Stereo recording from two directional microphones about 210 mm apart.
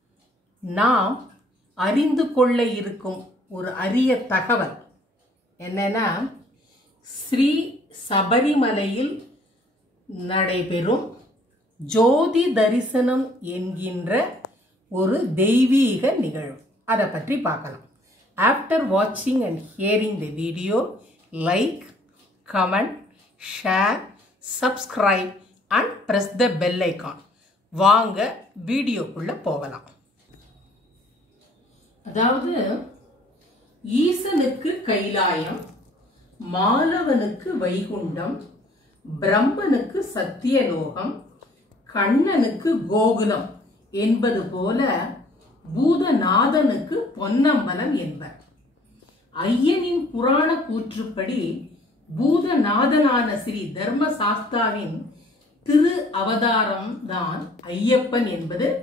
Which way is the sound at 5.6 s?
15° left (ahead or behind).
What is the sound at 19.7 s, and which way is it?
A woman's voice, 10° right (ahead or behind).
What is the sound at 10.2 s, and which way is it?
A woman's voice, 25° left (ahead or behind).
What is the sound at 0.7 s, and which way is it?
A woman's voice, 5° right (ahead or behind).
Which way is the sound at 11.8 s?
Centre (ahead or behind).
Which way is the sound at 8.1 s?
25° left (ahead or behind).